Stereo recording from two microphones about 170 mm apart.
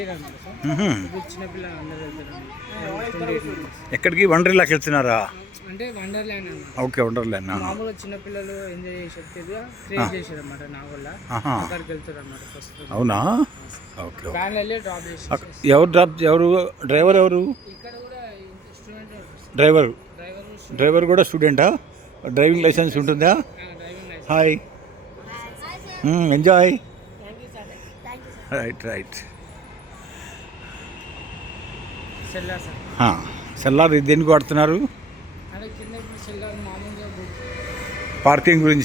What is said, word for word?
ఎక్కడికి వండర్లాకి వెళ్తున్నారా? అంటే వండర్లాండ్ ఓకే వండర్లాండ్ మామూలుగా చిన్నపిల్లలు ఎంజాయ్ చేసేట్టుగా క్రియేట్ చేశారు అన్నమాట నా వల్ల అక్కడికి వెళ్తారు అన్నమాట ఫస్ట్. అవునా? ఓకే. వ్యాన్ వెళ్ళి డ్రాప్ చేసి ఎవరు డ్రాప్ ఎవరు డ్రైవర్ ఎవరు? ఇక్కడ కూడా స్టూడెంట్ డ్రైవర్ డ్రైవర్ కూడా స్టూడెంటా? డ్రైవింగ్ లైసెన్స్ ఉంటుందా? Hi enjoy right right. Cellar దేనికి వాడుతున్నారు? పార్కింగ్ గురించి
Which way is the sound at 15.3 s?
35° right (ahead or behind).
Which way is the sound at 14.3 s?
45° left (ahead or behind).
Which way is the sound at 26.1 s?
50° right (ahead or behind).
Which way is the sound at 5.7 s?
90° left.